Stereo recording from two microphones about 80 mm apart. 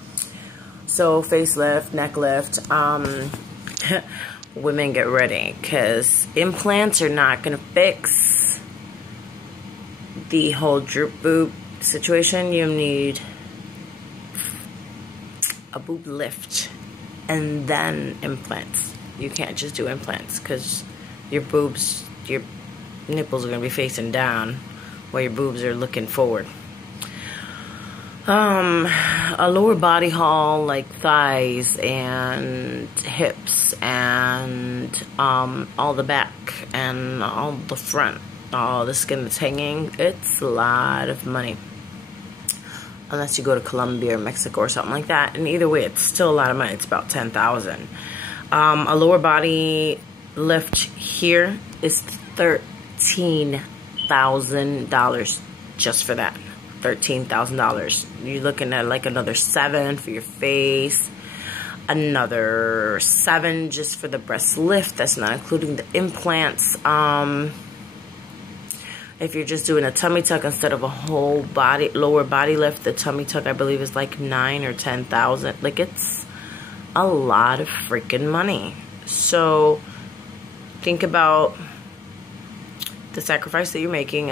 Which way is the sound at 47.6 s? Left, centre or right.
Right.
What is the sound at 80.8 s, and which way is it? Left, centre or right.
Speech, centre.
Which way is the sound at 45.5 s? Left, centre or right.
Centre.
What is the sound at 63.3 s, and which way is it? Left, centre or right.
Speech, right.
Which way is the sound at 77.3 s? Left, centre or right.
Centre.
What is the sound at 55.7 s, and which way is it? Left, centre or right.
Speech, centre.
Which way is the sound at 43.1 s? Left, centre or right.
Right.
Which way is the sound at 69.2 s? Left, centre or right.
Right.